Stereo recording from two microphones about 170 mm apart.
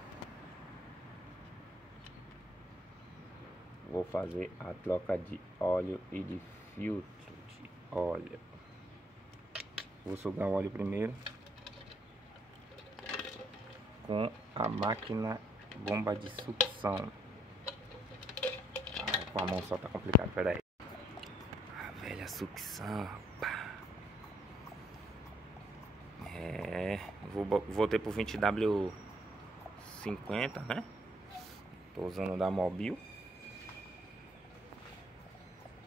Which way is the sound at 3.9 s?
15° left (ahead or behind).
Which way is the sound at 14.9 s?
20° right (ahead or behind).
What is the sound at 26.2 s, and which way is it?
Speech, centre (ahead or behind).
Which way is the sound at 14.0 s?
30° right (ahead or behind).